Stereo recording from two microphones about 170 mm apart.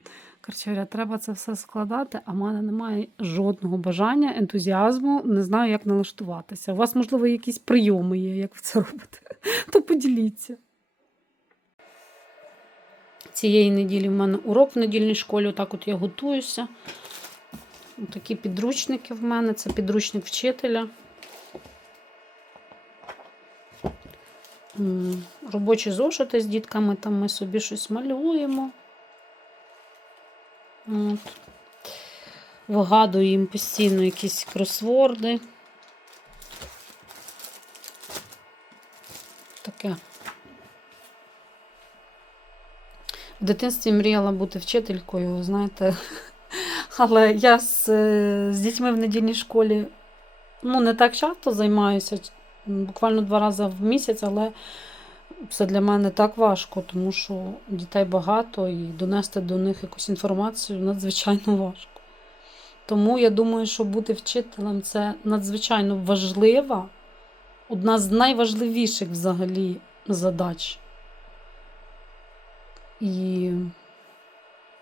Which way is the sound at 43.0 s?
5° right (ahead or behind).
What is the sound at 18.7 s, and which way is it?
Speech, 5° right (ahead or behind).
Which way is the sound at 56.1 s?
10° right (ahead or behind).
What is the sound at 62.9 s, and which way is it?
Speech, 5° right (ahead or behind).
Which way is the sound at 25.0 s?
Centre (ahead or behind).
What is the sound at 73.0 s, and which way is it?
Speech, 5° right (ahead or behind).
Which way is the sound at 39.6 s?
5° right (ahead or behind).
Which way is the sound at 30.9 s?
5° right (ahead or behind).